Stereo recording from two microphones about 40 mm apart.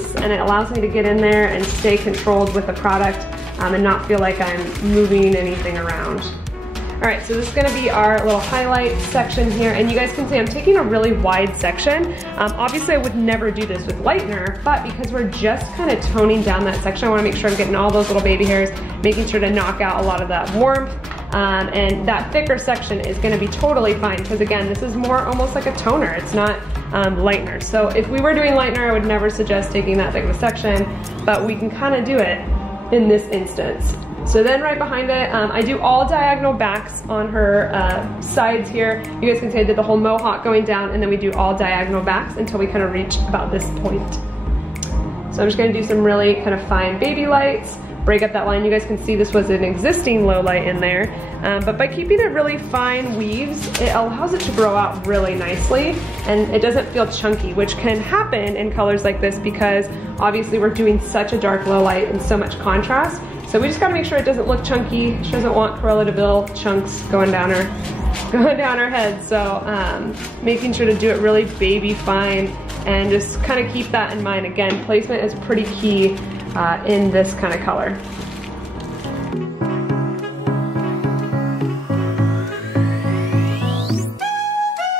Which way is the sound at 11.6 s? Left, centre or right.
Right.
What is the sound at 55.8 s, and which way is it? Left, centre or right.
A woman's voice, right.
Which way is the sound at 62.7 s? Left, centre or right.
Right.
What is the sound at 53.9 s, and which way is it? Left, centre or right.
Speech, right.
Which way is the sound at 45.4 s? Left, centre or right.
Right.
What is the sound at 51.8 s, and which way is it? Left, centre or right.
A woman's voice, right.